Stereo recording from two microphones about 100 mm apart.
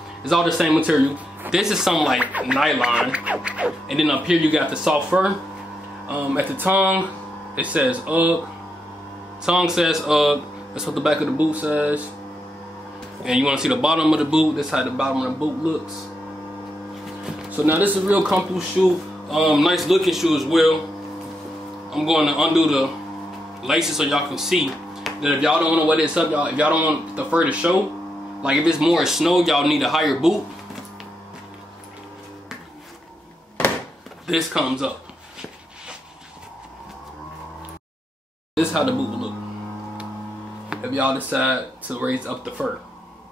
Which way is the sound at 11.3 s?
15° right (ahead or behind).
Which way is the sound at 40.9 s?
15° right (ahead or behind).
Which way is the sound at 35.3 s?
10° right (ahead or behind).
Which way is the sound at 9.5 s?
5° right (ahead or behind).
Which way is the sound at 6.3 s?
15° right (ahead or behind).